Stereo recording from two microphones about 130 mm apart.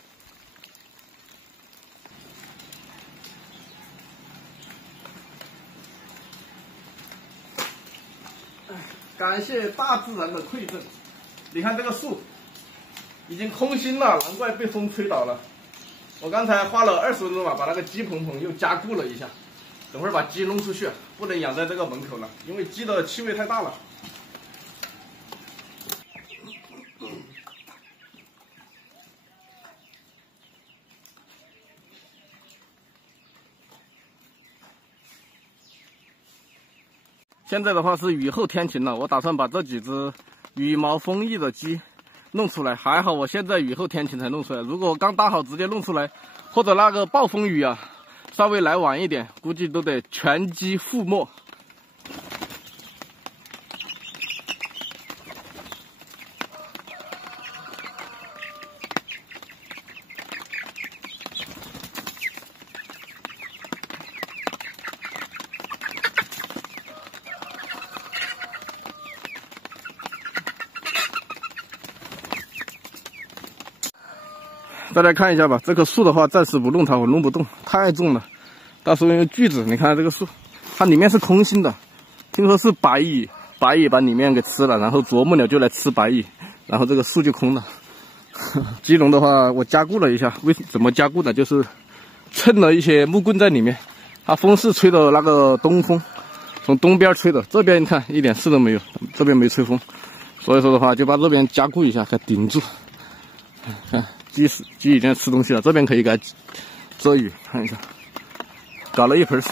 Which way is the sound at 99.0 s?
20° right (ahead or behind).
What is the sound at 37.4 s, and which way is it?
Speech, 15° right (ahead or behind).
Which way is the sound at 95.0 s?
20° right (ahead or behind).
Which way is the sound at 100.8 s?
25° right (ahead or behind).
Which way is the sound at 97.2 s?
25° right (ahead or behind).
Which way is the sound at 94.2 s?
5° right (ahead or behind).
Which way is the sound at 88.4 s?
30° right (ahead or behind).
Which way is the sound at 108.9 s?
20° right (ahead or behind).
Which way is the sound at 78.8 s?
Centre (ahead or behind).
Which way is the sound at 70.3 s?
15° right (ahead or behind).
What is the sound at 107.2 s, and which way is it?
Speech, 20° right (ahead or behind).